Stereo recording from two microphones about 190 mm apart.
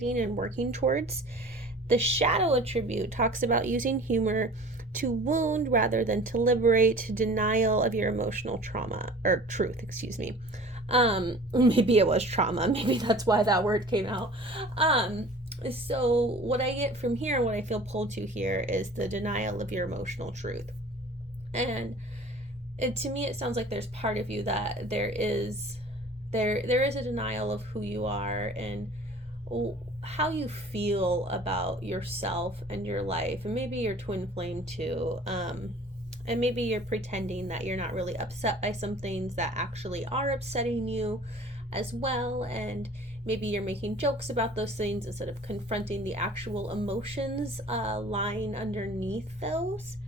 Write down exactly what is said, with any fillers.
expecting and working towards. The shadow attribute talks about using humor to wound rather than to liberate, to denial of your emotional trauma, or truth, excuse me. Um, maybe it was trauma. Maybe that's why that word came out. Um, so what I get from here, what I feel pulled to here is the denial of your emotional truth. And it, to me, it sounds like there's part of you that there is, there, there is a denial of who you are and how you feel about yourself and your life, and maybe your twin flame too. Um, and maybe you're pretending that you're not really upset by some things that actually are upsetting you as well. And maybe you're making jokes about those things instead of confronting the actual emotions uh, lying underneath those.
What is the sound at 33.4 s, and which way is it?
Speech, 35° right (ahead or behind).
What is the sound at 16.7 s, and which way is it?
Speech, 35° right (ahead or behind).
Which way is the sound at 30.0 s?
35° right (ahead or behind).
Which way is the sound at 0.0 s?
40° right (ahead or behind).